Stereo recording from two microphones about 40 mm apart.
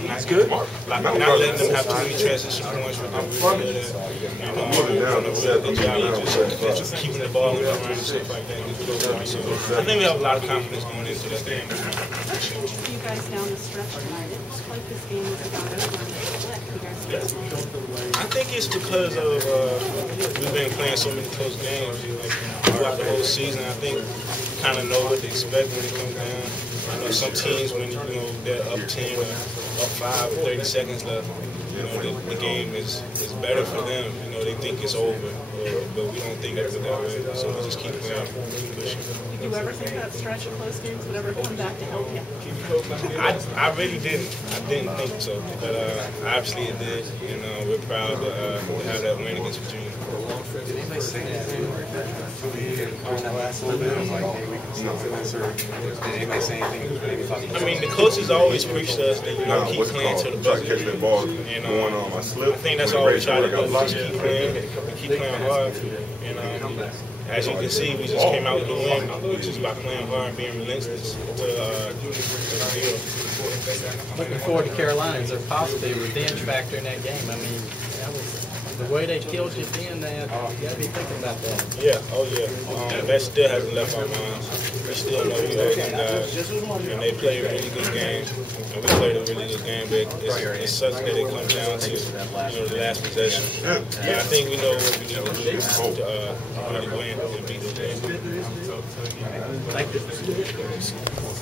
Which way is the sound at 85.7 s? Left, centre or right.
Right.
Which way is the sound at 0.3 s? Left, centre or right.
Centre.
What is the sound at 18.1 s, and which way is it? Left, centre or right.
Speech, centre.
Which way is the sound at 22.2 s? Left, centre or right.
Right.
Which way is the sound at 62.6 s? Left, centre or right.
Centre.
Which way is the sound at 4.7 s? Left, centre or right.
Centre.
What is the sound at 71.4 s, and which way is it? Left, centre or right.
Bird, left.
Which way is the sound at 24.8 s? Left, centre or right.
Right.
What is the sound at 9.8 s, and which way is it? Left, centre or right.
Speech, centre.